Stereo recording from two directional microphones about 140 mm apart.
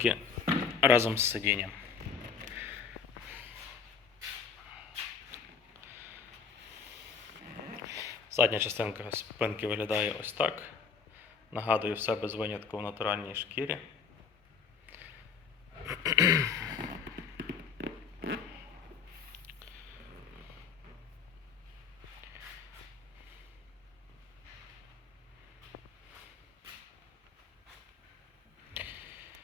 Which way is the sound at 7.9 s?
20° right (ahead or behind).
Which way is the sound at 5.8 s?
15° right (ahead or behind).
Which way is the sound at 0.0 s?
15° right (ahead or behind).